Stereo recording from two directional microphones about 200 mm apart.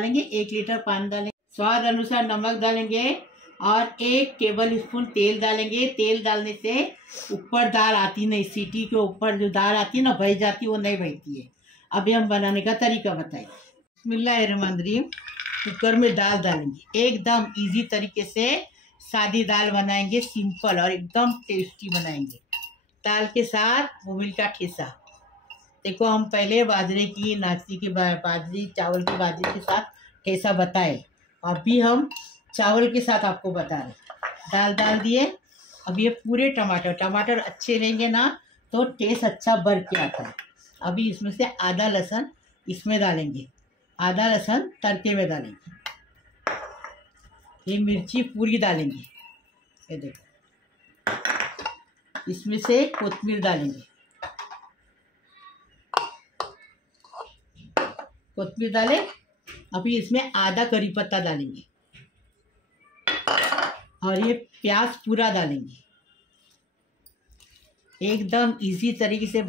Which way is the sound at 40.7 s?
25° left (ahead or behind).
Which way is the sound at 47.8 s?
30° left (ahead or behind).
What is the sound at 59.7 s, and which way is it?
Speech, 30° left (ahead or behind).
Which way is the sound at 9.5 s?
30° left (ahead or behind).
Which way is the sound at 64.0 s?
25° left (ahead or behind).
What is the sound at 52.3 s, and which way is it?
Speech, 25° left (ahead or behind).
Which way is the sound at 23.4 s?
35° left (ahead or behind).